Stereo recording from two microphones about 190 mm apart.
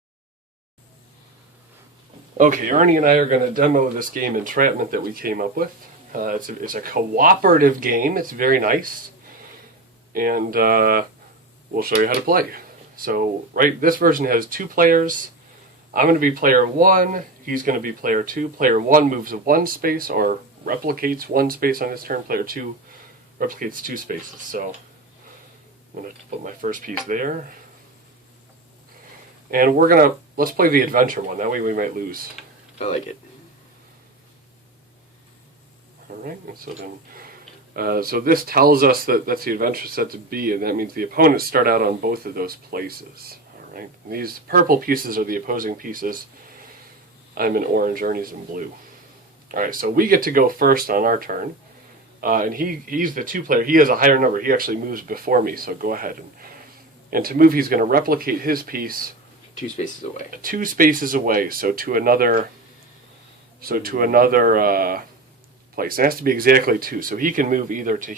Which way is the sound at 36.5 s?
50° right (ahead or behind).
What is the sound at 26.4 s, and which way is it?
Speech, 45° right (ahead or behind).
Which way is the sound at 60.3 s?
45° right (ahead or behind).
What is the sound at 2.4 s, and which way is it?
Speech, 45° right (ahead or behind).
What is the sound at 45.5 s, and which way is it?
Speech, 45° right (ahead or behind).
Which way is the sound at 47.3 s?
50° right (ahead or behind).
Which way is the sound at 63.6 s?
50° right (ahead or behind).